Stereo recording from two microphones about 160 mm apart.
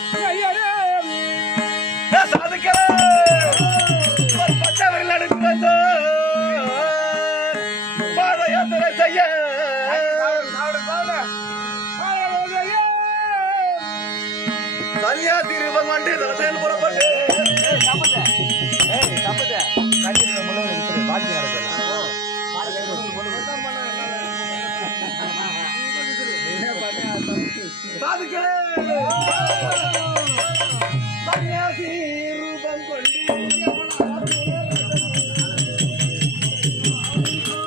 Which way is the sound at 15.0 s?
15° left (ahead or behind).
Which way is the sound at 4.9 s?
Centre (ahead or behind).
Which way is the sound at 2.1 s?
Centre (ahead or behind).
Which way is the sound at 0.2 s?
35° right (ahead or behind).